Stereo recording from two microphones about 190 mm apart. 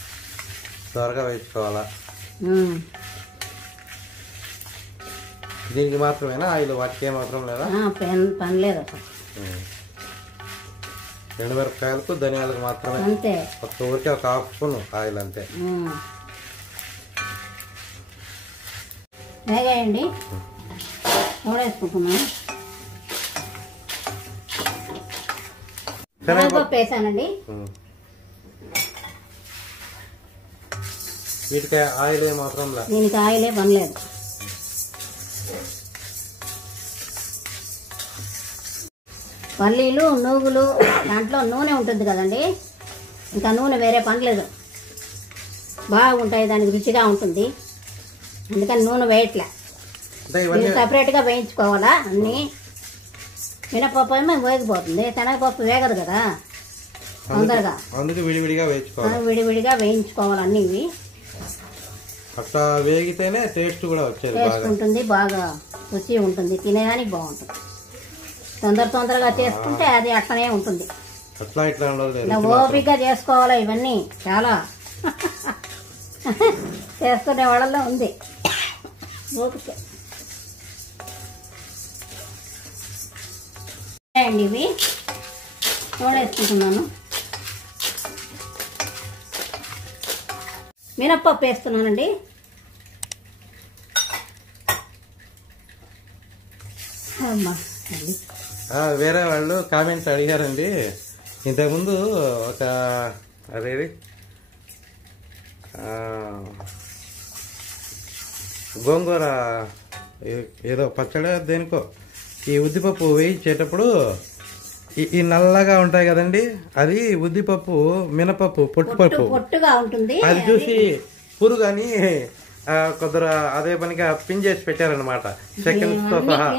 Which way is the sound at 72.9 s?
15° left (ahead or behind).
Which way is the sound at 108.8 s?
10° left (ahead or behind).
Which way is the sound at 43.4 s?
20° left (ahead or behind).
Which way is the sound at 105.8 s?
10° left (ahead or behind).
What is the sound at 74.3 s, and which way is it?
Speech, 25° left (ahead or behind).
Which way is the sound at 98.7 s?
20° left (ahead or behind).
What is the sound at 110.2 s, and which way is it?
Speech, 45° left (ahead or behind).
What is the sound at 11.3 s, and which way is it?
Speech, 20° left (ahead or behind).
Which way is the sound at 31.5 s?
30° left (ahead or behind).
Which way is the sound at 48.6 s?
25° left (ahead or behind).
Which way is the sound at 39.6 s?
20° left (ahead or behind).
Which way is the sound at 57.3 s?
40° left (ahead or behind).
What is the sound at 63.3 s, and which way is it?
Speech, 35° left (ahead or behind).